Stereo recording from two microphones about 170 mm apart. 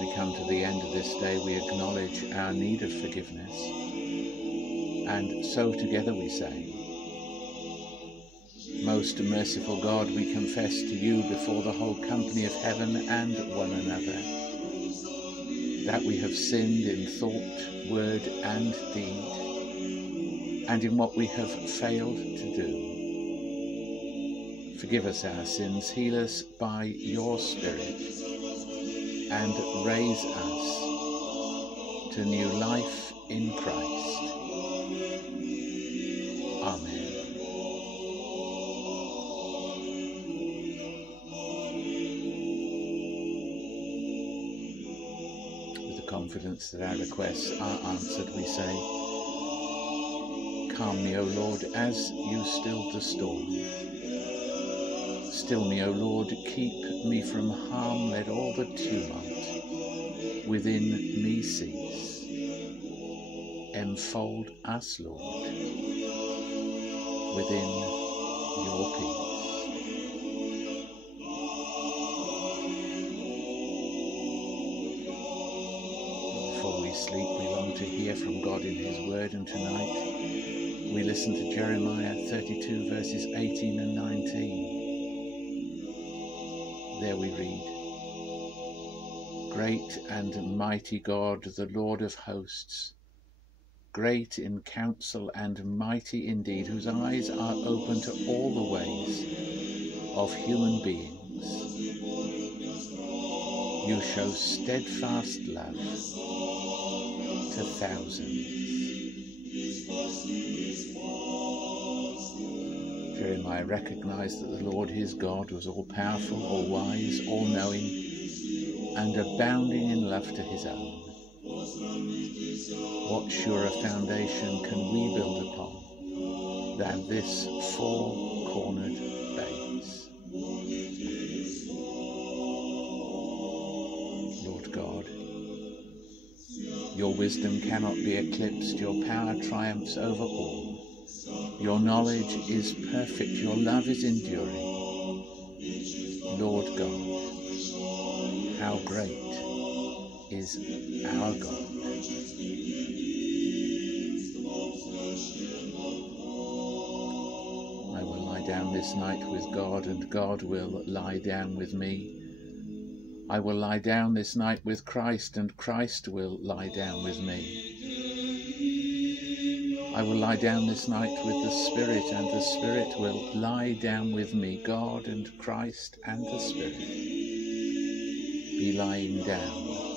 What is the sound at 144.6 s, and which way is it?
Mantra, 45° right (ahead or behind).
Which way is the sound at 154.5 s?
35° right (ahead or behind).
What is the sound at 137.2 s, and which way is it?
Speech, 20° left (ahead or behind).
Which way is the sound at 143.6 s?
20° left (ahead or behind).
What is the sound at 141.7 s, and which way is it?
Speech, 20° left (ahead or behind).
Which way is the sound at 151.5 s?
35° right (ahead or behind).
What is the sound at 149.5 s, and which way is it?
Music, 45° right (ahead or behind).